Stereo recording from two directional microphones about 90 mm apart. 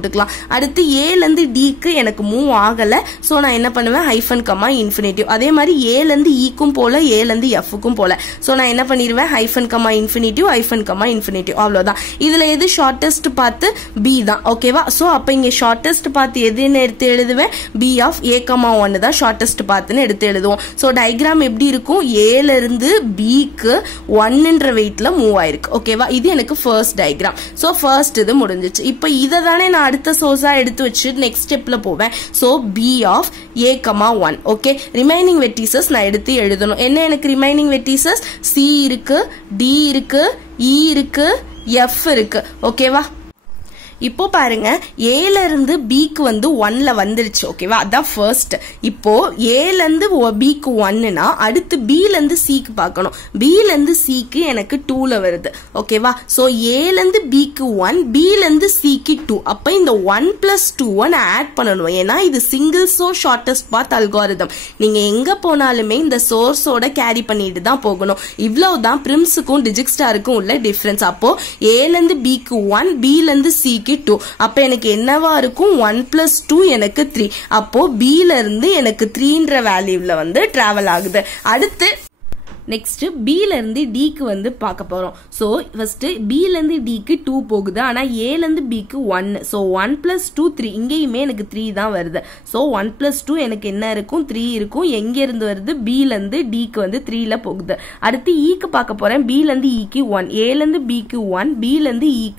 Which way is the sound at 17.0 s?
35° left (ahead or behind).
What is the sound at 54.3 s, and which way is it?
Speech, 15° left (ahead or behind).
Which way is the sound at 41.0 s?
35° left (ahead or behind).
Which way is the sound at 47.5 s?
15° left (ahead or behind).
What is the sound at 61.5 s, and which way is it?
Speech, 35° left (ahead or behind).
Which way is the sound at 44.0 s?
25° left (ahead or behind).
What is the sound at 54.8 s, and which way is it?
Speech, 5° left (ahead or behind).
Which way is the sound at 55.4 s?
30° left (ahead or behind).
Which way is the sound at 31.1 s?
50° left (ahead or behind).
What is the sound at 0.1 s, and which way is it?
A woman's voice, 40° left (ahead or behind).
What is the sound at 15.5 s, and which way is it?
A woman's voice, 20° left (ahead or behind).